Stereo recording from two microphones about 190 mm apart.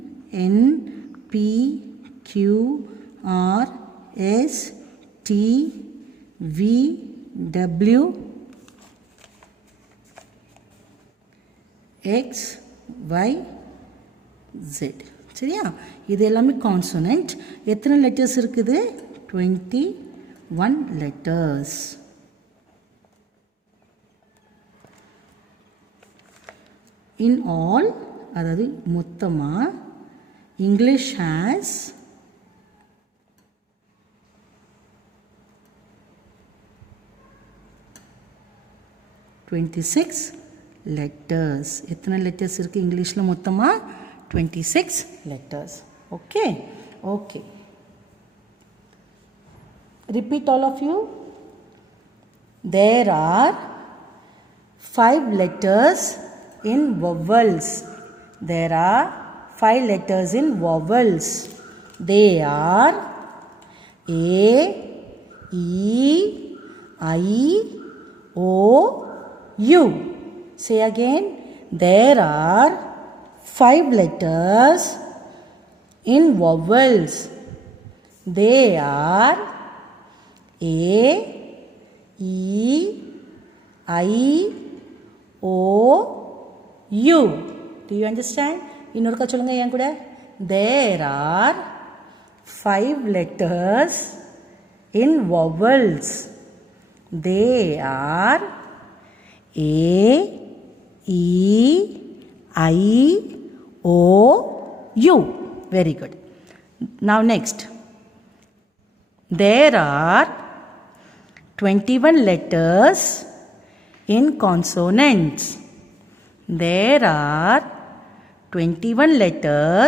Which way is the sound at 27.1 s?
60° right (ahead or behind).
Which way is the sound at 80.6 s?
25° right (ahead or behind).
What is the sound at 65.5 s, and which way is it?
A woman's voice, 20° right (ahead or behind).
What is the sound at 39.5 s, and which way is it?
Speech, 60° right (ahead or behind).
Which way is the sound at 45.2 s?
20° right (ahead or behind).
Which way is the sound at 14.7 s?
60° right (ahead or behind).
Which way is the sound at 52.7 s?
25° right (ahead or behind).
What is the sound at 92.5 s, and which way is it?
A woman's voice, 15° right (ahead or behind).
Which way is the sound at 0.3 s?
60° right (ahead or behind).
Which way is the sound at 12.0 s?
60° right (ahead or behind).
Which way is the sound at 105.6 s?
10° left (ahead or behind).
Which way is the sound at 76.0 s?
25° right (ahead or behind).